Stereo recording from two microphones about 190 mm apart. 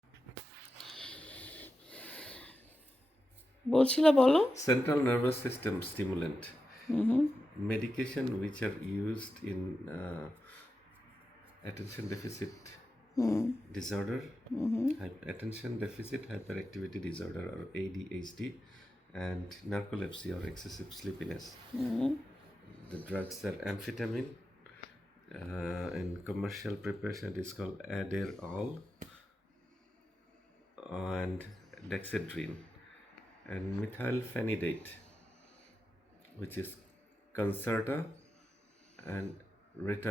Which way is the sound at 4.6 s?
15° left (ahead or behind).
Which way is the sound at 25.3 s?
5° left (ahead or behind).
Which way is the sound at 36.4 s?
10° left (ahead or behind).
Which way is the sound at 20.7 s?
Centre (ahead or behind).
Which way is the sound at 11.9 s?
15° left (ahead or behind).